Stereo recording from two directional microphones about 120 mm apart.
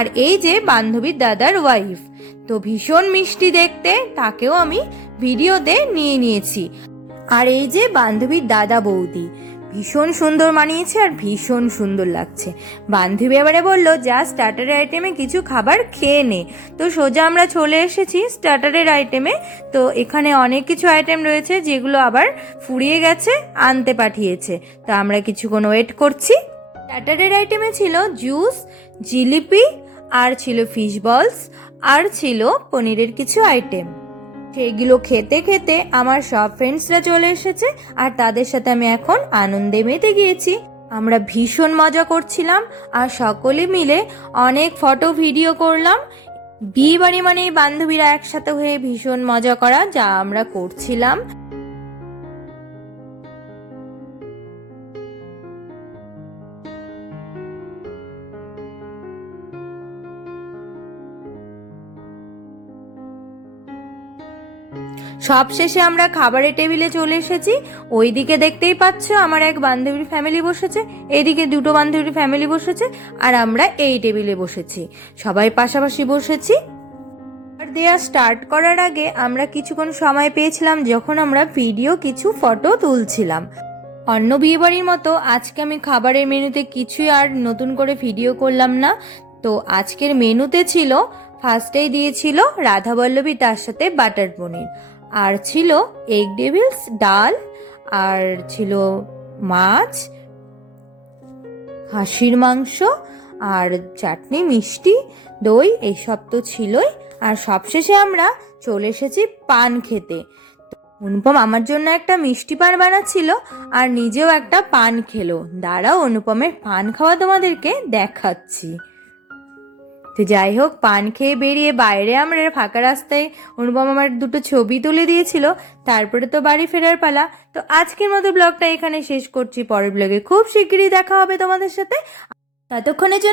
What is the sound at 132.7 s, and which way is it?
Speech, 40° right (ahead or behind).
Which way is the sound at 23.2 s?
15° right (ahead or behind).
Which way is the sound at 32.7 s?
25° right (ahead or behind).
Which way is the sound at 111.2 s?
30° right (ahead or behind).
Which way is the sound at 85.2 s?
35° right (ahead or behind).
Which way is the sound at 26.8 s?
30° right (ahead or behind).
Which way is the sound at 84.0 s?
45° right (ahead or behind).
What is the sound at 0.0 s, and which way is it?
A woman's voice, 25° right (ahead or behind).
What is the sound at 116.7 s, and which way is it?
A woman's voice, 40° right (ahead or behind).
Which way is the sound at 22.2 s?
15° right (ahead or behind).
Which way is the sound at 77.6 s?
35° right (ahead or behind).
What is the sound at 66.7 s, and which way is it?
A woman's voice, 20° right (ahead or behind).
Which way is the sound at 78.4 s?
20° right (ahead or behind).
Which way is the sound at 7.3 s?
35° right (ahead or behind).